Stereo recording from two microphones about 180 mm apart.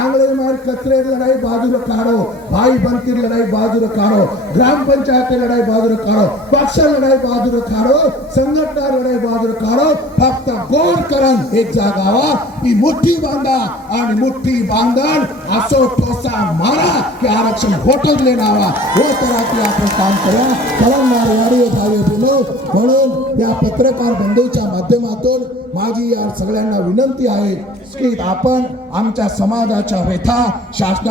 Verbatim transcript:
कचरे लड़ाई बाजू रखाड़ो, भाई बंती लड़ाई बाजू रखाड़ो, ग्राम पंचायत लड़ाई बाजू रखाड़ो, पक्ष लड़ाई बाजू रखाड़ो, संघटना लड़ाई बाजू रखाड़ो, फक्त गोड करण एक जागावा ही मुठ्ठी बांधा आणि मुठ्ठी बांधण असो ठोसा मारा की आरक्षण होटल लेनावा वो तराती आपण काम करा. कळणार वाडी भाई बहिणो, म्हणून या पत्रकार बंधूच्या माध्यमातून माझी या सगळ्यांना विनंती आहे की आपण आमच्या समाजाच्या व्यथा शासना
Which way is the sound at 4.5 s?
70° left (ahead or behind).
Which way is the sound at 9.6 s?
70° left (ahead or behind).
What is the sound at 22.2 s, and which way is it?
A man's voice, 55° right (ahead or behind).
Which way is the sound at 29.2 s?
5° left (ahead or behind).